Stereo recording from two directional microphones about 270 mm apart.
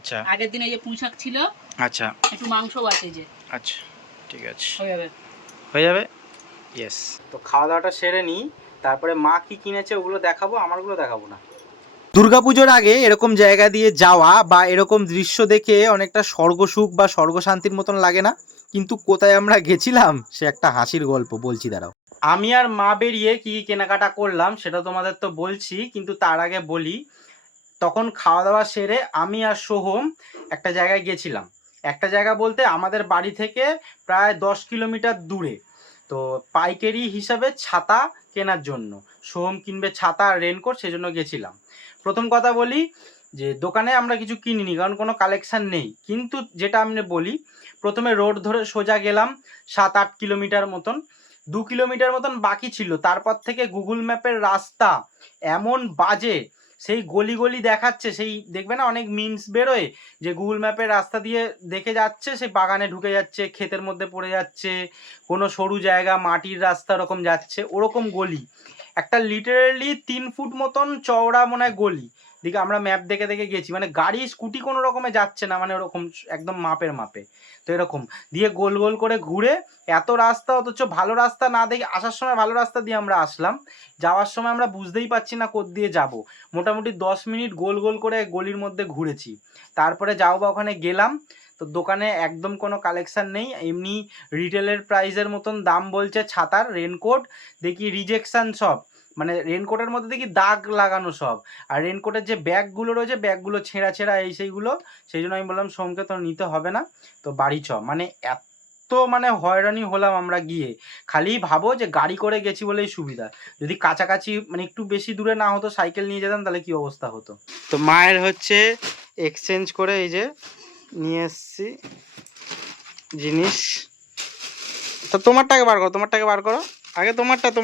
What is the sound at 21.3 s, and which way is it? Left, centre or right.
Speech, centre.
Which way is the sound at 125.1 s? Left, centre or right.
Centre.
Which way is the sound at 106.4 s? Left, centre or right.
Centre.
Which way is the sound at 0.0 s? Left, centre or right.
Centre.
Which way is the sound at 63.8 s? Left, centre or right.
Centre.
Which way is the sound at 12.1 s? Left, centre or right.
Centre.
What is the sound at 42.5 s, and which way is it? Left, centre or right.
Speech, centre.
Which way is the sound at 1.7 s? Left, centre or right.
Centre.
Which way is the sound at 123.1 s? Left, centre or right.
Centre.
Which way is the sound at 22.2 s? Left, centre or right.
Centre.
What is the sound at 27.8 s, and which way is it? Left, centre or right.
Speech, centre.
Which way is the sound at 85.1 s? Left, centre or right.
Centre.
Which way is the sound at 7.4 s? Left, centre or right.
Centre.